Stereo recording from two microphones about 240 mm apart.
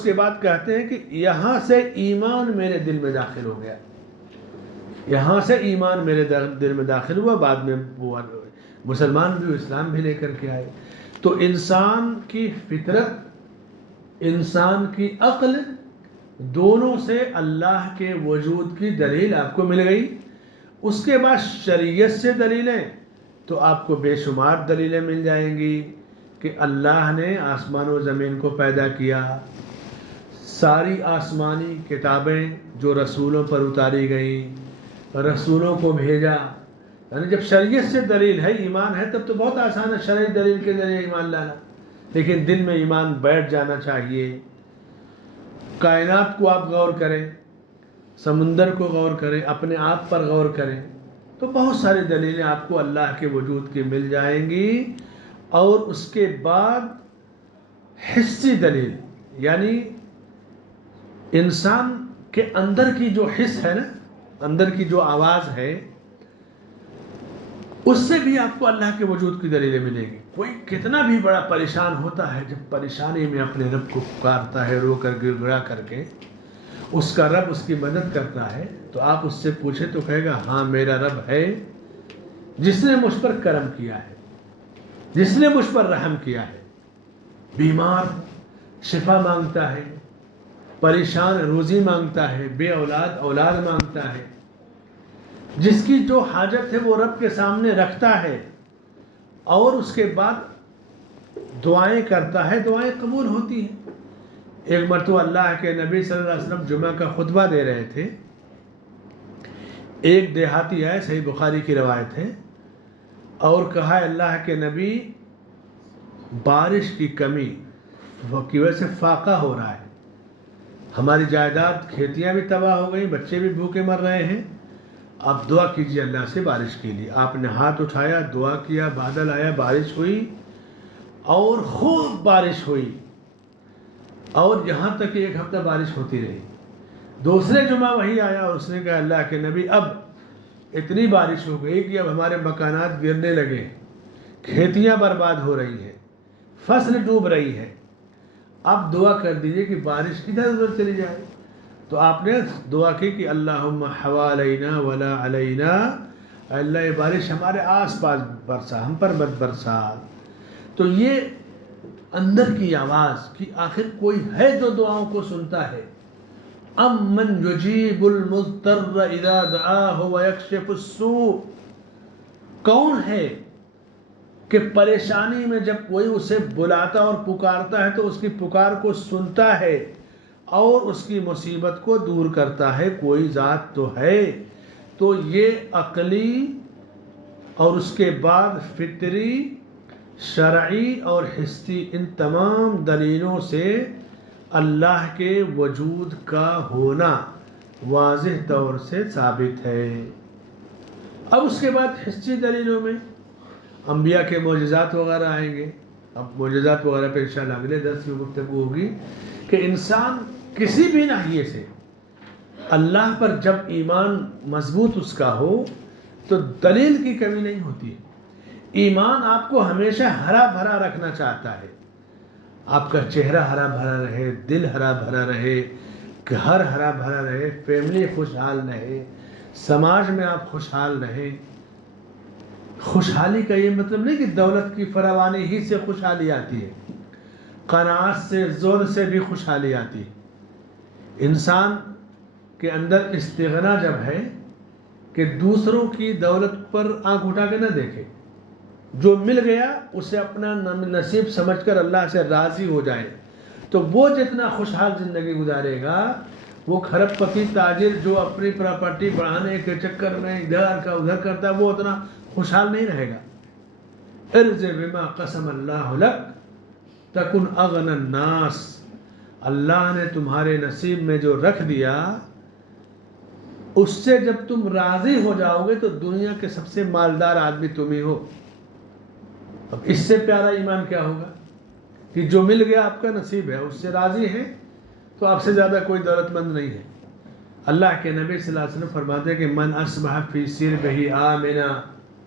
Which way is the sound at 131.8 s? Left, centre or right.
Right.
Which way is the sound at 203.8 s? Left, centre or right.
Right.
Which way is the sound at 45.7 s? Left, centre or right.
Right.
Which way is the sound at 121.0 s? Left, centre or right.
Right.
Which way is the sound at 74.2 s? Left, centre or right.
Right.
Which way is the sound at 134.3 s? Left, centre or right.
Right.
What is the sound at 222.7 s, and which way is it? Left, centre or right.
Speech, right.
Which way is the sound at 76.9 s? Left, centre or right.
Right.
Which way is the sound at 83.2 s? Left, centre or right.
Right.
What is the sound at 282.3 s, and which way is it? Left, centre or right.
Speech, right.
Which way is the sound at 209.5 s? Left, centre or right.
Right.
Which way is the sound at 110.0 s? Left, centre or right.
Right.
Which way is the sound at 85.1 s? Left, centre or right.
Right.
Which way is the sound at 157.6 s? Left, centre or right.
Right.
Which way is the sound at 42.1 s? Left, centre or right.
Right.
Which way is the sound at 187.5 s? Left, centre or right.
Right.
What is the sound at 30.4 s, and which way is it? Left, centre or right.
Speech, right.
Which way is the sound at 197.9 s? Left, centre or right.
Right.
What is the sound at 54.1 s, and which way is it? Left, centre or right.
Speech, right.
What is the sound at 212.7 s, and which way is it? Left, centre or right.
Speech, right.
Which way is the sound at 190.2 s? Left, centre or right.
Right.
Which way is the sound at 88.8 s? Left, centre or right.
Right.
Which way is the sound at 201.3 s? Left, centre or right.
Right.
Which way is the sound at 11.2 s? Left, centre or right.
Right.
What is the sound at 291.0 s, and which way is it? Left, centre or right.
Speech, right.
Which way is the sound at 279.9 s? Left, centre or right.
Right.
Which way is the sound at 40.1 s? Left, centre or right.
Right.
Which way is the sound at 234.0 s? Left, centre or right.
Right.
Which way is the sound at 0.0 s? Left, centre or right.
Right.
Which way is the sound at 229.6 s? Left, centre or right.
Right.